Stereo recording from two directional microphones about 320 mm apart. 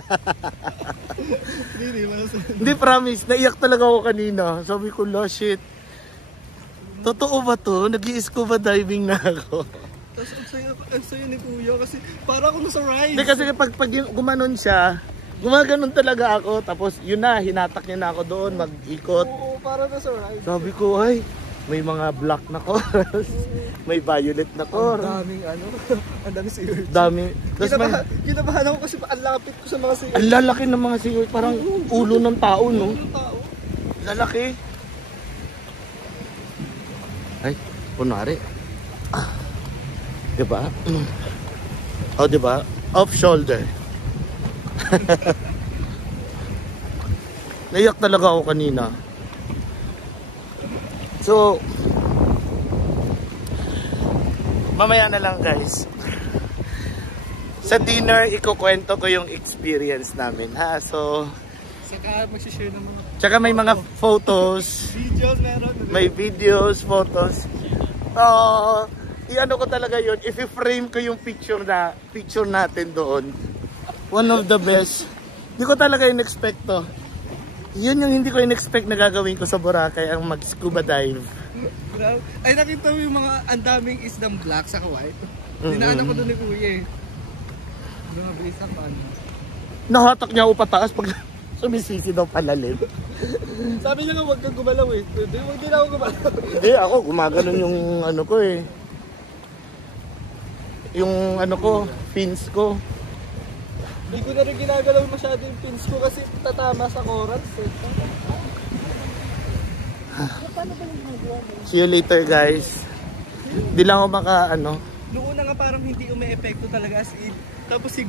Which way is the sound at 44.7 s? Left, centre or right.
Centre.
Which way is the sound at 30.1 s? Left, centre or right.
Centre.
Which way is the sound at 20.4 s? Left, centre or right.
Centre.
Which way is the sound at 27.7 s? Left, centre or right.
Centre.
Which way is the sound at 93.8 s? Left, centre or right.
Centre.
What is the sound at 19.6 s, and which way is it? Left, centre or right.
Speech, centre.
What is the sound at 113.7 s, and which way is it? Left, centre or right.
A man's voice, centre.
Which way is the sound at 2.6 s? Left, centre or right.
Centre.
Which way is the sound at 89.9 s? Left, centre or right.
Centre.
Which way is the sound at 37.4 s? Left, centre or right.
Centre.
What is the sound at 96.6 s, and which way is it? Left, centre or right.
A man's voice, centre.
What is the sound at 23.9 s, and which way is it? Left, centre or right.
A man's voice, centre.